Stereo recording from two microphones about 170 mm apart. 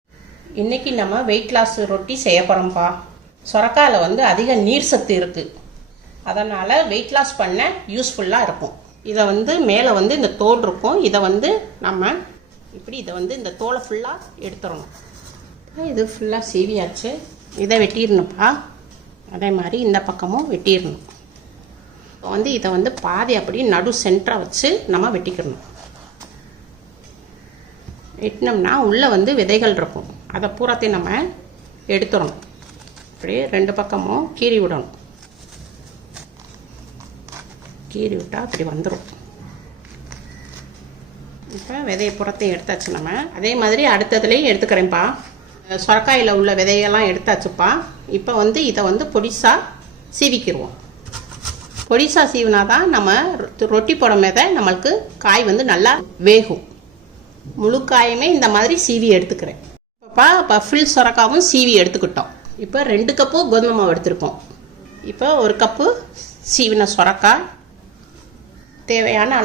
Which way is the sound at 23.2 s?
50° right (ahead or behind).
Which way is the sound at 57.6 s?
45° right (ahead or behind).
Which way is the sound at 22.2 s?
50° right (ahead or behind).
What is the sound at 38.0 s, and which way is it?
Speech, 55° right (ahead or behind).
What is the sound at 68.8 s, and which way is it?
A woman's voice, 45° right (ahead or behind).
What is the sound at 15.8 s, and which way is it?
A woman's voice, 50° right (ahead or behind).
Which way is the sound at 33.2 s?
55° right (ahead or behind).